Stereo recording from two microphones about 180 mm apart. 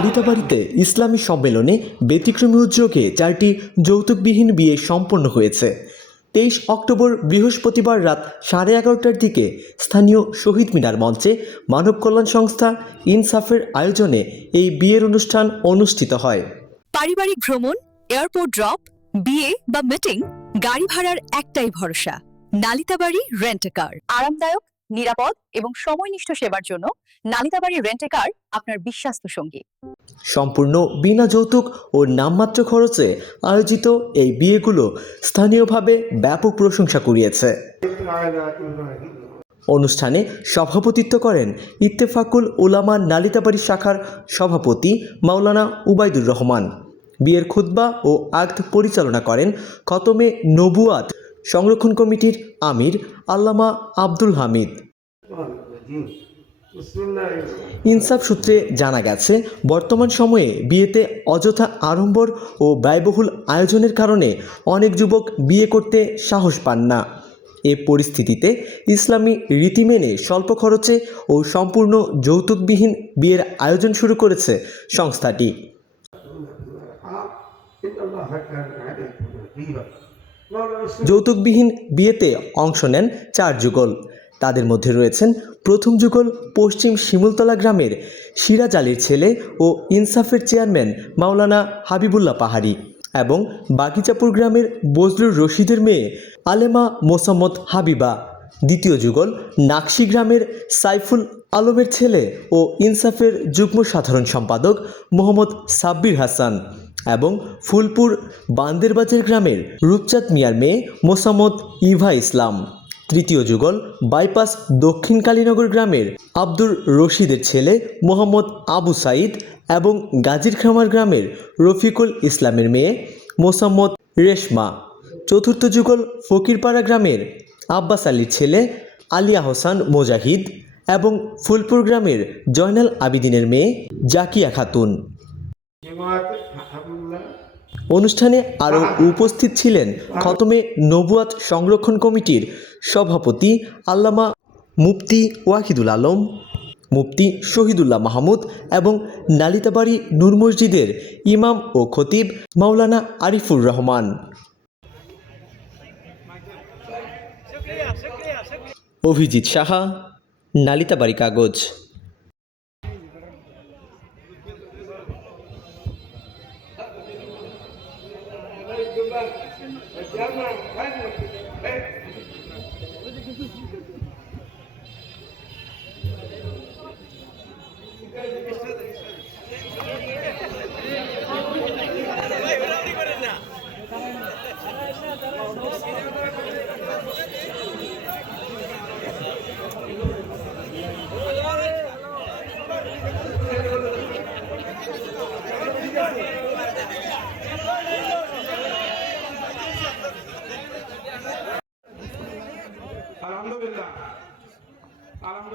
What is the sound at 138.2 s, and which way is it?
Speech, 25° left (ahead or behind).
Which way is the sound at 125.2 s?
15° left (ahead or behind).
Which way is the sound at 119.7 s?
25° left (ahead or behind).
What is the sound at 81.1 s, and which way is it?
Speech, 15° left (ahead or behind).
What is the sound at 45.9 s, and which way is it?
Speech, 20° left (ahead or behind).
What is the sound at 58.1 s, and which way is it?
Speech, 20° left (ahead or behind).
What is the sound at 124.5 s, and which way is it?
Speech, 40° left (ahead or behind).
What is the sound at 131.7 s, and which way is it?
A man's voice, 20° left (ahead or behind).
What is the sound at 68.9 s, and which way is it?
Speech, 20° left (ahead or behind).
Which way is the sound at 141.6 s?
20° left (ahead or behind).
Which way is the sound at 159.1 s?
30° left (ahead or behind).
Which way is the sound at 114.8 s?
20° left (ahead or behind).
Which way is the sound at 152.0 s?
25° left (ahead or behind).